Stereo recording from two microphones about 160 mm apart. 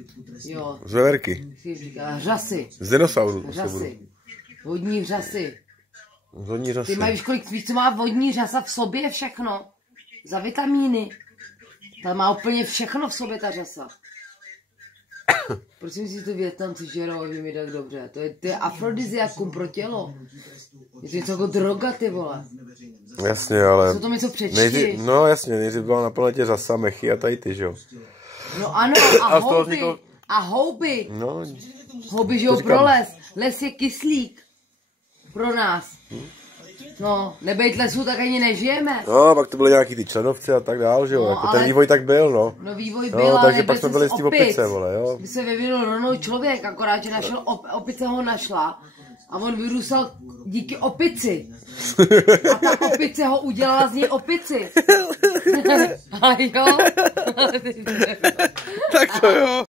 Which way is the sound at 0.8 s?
20° right (ahead or behind).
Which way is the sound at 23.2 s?
15° right (ahead or behind).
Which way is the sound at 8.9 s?
20° right (ahead or behind).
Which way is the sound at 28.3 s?
20° right (ahead or behind).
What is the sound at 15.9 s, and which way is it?
Speech, 25° right (ahead or behind).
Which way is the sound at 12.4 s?
15° right (ahead or behind).